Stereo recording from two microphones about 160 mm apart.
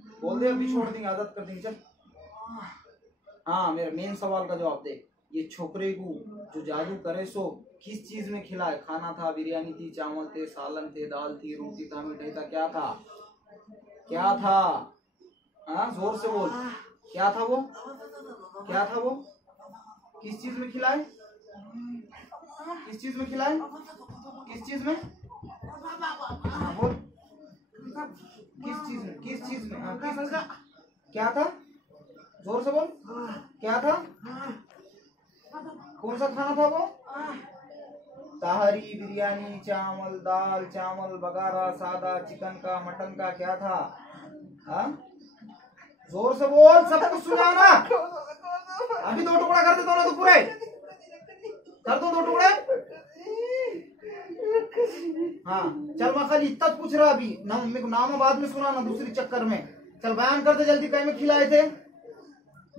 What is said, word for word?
बोल दे अभी छोड़ देंगे, आदत कर देंगे। चल हाँ मेरा मेन सवाल का जवाब दे, ये छोकरे को जो जादू करे सो किस चीज में खिलाए? खाना था, बिरयानी थी, चावल थे, सालन थे, दाल थी, रोटी था, मिठाई था, क्या था? क्या था? हाँ जोर से बोल, क्या था वो? क्या था वो? किस चीज में खिलाए? किस चीज में खिलाए? किस चीज में? बोल किस चीज में? किस चीज में? हाँ, किस क्या था? जोर से बोल, क्या था? कौन सा खाना था वो? ताहरी, बिरयानी, चावल, दाल, चावल, बगारा, सादा, चिकन का, मटन का, क्या था? हाँ जोर से बोल, सब कुछ सुना ना। अभी दो टुकड़ा कर देता हूँ ना तो पूरे कर दो, दो टुकड़े। हाँ चल मैं खाली इतना पूछ रहा अभी ना, मेरे को नाम बाद में सुना ना दूसरी चक्कर में। चल बयान कर दे जल्दी, कहीं में खिलाए थे?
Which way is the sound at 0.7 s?
25° right (ahead or behind).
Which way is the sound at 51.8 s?
20° right (ahead or behind).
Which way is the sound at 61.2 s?
20° right (ahead or behind).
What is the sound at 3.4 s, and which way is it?
Speech, 20° right (ahead or behind).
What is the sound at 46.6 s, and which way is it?
A man's voice, 20° right (ahead or behind).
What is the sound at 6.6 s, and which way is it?
Speech, 20° right (ahead or behind).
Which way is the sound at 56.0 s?
20° right (ahead or behind).